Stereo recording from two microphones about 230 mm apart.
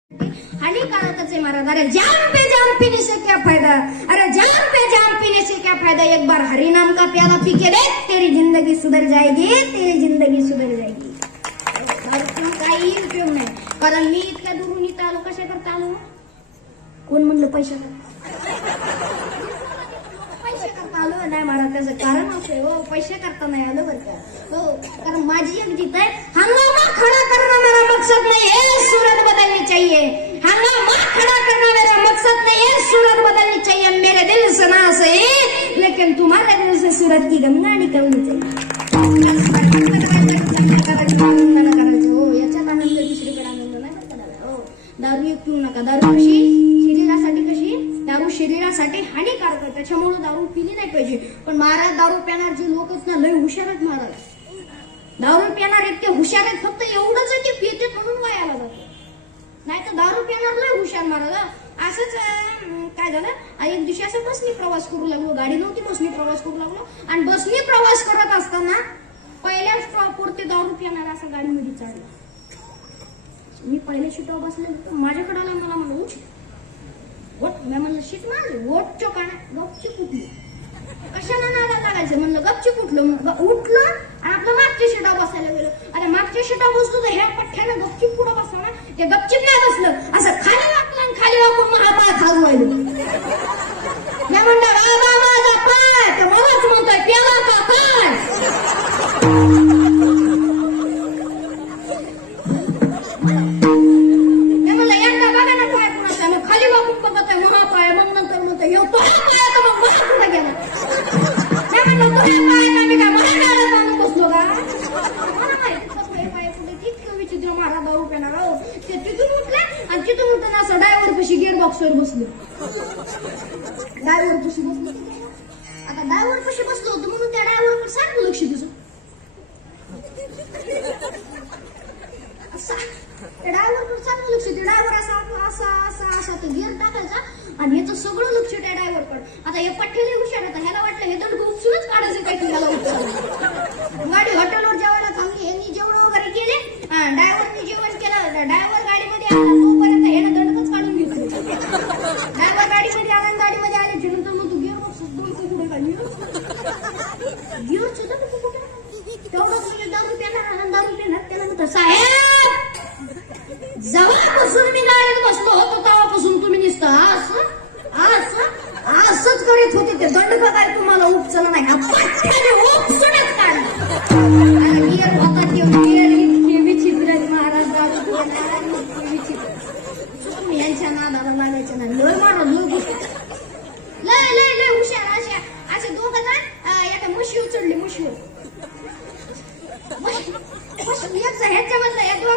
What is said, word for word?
हानिकारक है महाराज। अरे जान पे जान पीने से क्या फायदा, अरे जान पे जान पीने से क्या फायदा, एक बार हरि नाम का प्याला पी के देख, तेरी जिंदगी सुधर जाएगी, तेरी जिंदगी सुधर जाएगी। काही उपयोग नाही, कारण मी इतक्या दूरून इथं आलो कशा करता आलो, कोण म्हणलं पैसे पैसे करता आलो नाही महाराज, त्याचं कारण असं हो, पैसे करता नाही आलो बरं का हो, कारण माझी एक जीत आहे, हंगामा खड़ा करना मेरा मकसद नहीं है, सूरत बदलनी चाहिए, हंगामा खड़ा करना मेरा मकसद नहीं है, सूरत बदलनी चाहिए, मेरे दिल से ना सही लेकिन तुम्हारे दिल से सूरत की गंगा निकलनी चाहिए। हो याच्यात आनंद दुसरीकडे आनंद नाही बरं हो, दारू पिऊ नका, दारू कशी शरीरासाठी, कशी दारू शरीरासाठी हानिकारक आहे, त्याच्यामुळे दारू पिली नाही पाहिजे। पण महाराज दारू पिणार जे लोक आहेत ना लय हुशार आहेत महाराज, दारू पिणार इतके हुशार आहेत, फक्त एवढंच की पितात म्हणून वयाला जातो, नाही तर दारू पिणार लय हुशार महाराज। असंच काय झालं, एक दिवशी असं बसनी प्रवास करू लागलो, गाडी नव्हती बसनी प्रवास करू लागलो, आणि बसनी प्रवास करत असताना पहिल्या स्टॉपवरती दारू पिणार असं गाडीमध्ये चढला, मी पहिल्या सीटवर बसले, माझ्याकडे आला, मला म्हणलं उठ वोट, मी म्हणलं शीट मारली वोटच्या काना गपचूप उठली, कशाला नाला लागायचं म्हणलं गपचूप उठलो, उठलं आणि आपलं मागच्या सीटावर बसायला गेलो, अरे मागच्या सीटावर बसलो तर ह्या पठ्ठ्यानं गपचूप पुढे बसला, ते गपचूप नाही बसलं, असं खाली वाकलं आणि खाली वाकून मला पाय खाजवायलो, मी म्हणलं बाबा माझा पाय, तर मलाच म्हणतोय प्याला का पाय, मी म्हणलं एकदा बघा ना पाय कुणाचा, मग खाली वाकून बघतोय महा पाय, मग नंतर म्हणतोय येऊ तो पाय, तर मग मला कुठे गेला, मी म्हणलं तो पाय ना मी काय मला गाडत आणून बसलो का, मला माहिती सगळे पाय कुठे तितकं विचित्र महाराज दारू पिणार हो, ते तिथून उठले आणि तिथून उठून असं ड्रायव्हर पशी गिअर बॉक्सवर बसलो, ड्रायव्हर पशी बसलो, आता ड्रायव्हर पशी बसलो होतो म्हणून त्या ड्रायव्हरवर सारखं लक्ष दिसत, ड्रायव्हरवर सारखं लक्ष, ते ड्रायव्हर असा असा असा असा तो गिअर टाकायचा आणि ह्याचं सगळं लक्ष त्या ड्रायव्हरकडे, आता हे पठ्ठेले हुशार होता, ह्याला वाटलं हे दंड उपसूनच काढायचं काय की ह्याला उचललं, गाडी हॉटेलवर जेवायला थांबली, यांनी जेवण वगैरे केले, ड्रायव्हरनी जेवण केलं, ड्रायव्हर गाडीमध्ये आला तोपर्यंत ह्यानं दंडच काढून घेतलं, ड्रायव्हर गाडीमध्ये आला, गाडीमध्ये आले नंतर मग तू गिअर बॉक्स दोन कुठे काढली, गिअर सुद्धा कुठे तेवढं म्हणजे दारू पिणार, दारू पिणार, त्याला म्हणतात साहेब जेव्हापासून मी गाडीत बसलो होतो तेव्हापासून तुम्ही नुसतं असं असं असंच करीत होते, ते दंड का काय तुम्हाला उपचलं नाही, उपसूनच काढलं, गिअर होता ते गिअर इतके विचित्र महाराज, दारू इतके विचित्र, तुम्ही यांच्या नादाला लागायचं नाही, लय महाराज लय लय लय हुशार, अशा असे दोघ जण एका म्हशीवर चढले, म्हशीवर ह्याच्यामधलं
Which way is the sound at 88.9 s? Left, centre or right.
Right.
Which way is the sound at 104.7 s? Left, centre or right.
Right.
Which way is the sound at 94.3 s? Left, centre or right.
Right.